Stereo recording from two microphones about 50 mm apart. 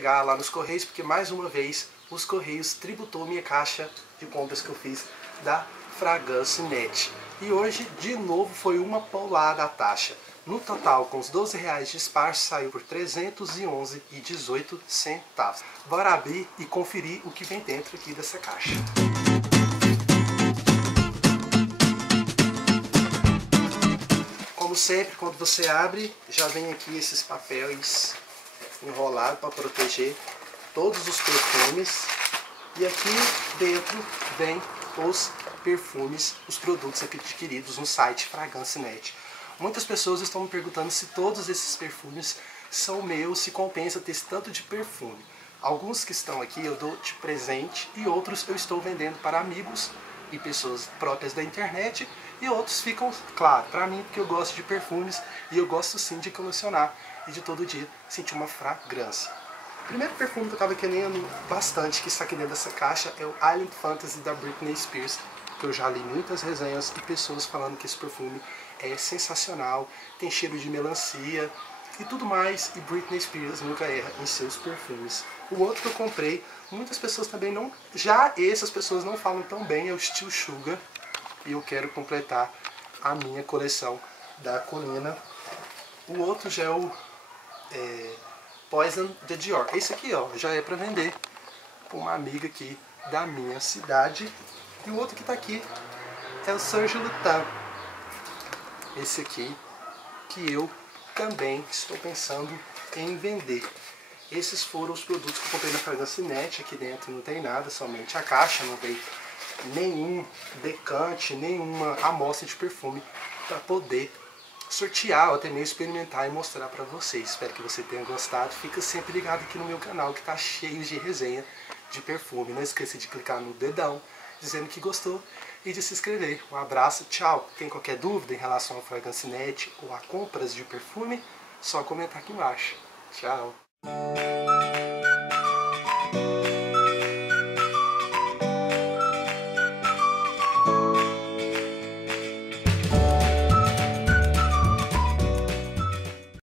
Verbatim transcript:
lá nos Correios, porque mais uma vez os Correios tributou minha caixa de compras que eu fiz da Fragrance Net. E hoje, de novo, foi uma paulada a taxa. No total, com os doze reais de despacho, saiu por trezentos e onze reais e dezoito centavos. Bora abrir e conferir o que vem dentro aqui dessa caixa. Como sempre, quando você abre, já vem aqui esses papéis enrolados para proteger todos os perfumes. E aqui dentro vem os perfumes, os produtos adquiridos no site Fragrance Net. Muitas pessoas estão me perguntando se todos esses perfumes são meus, se compensa ter esse tanto de perfume. Alguns que estão aqui eu dou de presente e outros eu estou vendendo para amigos e pessoas próprias da internet, e outros ficam, claro, para mim, porque eu gosto de perfumes e eu gosto sim de colecionar e de todo dia sentir uma fragrância. O primeiro perfume que eu estava querendo bastante, que está aqui dentro dessa caixa, é o Island Fantasy da Britney Spears, que eu já li muitas resenhas e pessoas falando que esse perfume é sensacional, tem cheiro de melancia e tudo mais, e Britney Spears nunca erra em seus perfumes. O outro que eu comprei, muitas pessoas também não, já essas pessoas não falam tão bem, é o Still Sugar, e eu quero completar a minha coleção da Colina. O outro já é o é, Poison da Dior. Esse aqui, ó, já é para vender para uma amiga aqui da minha cidade. E o outro que está aqui é o Sergio Lutens. Esse aqui que eu também estou pensando em vender. Esses foram os produtos que eu comprei na Fragrance Net. Aqui dentro não tem nada, somente a caixa, não tem nenhum decante, nenhuma amostra de perfume para poder sortear ou até mesmo experimentar e mostrar para vocês. Espero que você tenha gostado. Fica sempre ligado aqui no meu canal que está cheio de resenha de perfume. Não esqueça de clicar no dedão dizendo que gostou e de se inscrever. Um abraço, tchau! Tem qualquer dúvida em relação ao Fragrance Net ou a compras de perfume, só comentar aqui embaixo. Tchau!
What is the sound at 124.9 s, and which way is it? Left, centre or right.
Speech, centre.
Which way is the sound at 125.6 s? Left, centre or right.
Centre.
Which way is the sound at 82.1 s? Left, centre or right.
Centre.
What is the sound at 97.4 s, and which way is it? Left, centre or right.
Bird, centre.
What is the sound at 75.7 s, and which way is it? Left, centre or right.
Speech, centre.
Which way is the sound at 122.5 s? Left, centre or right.
Centre.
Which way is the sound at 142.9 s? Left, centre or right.
Centre.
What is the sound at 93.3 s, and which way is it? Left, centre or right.
Speech, left.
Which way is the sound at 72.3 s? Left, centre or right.
Centre.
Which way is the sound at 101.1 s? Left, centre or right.
Centre.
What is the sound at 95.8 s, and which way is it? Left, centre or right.
Music, centre.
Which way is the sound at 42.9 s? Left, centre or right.
Centre.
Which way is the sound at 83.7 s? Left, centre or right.
Centre.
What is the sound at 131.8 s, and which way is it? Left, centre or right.
Speech, centre.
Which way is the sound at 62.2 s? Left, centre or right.
Centre.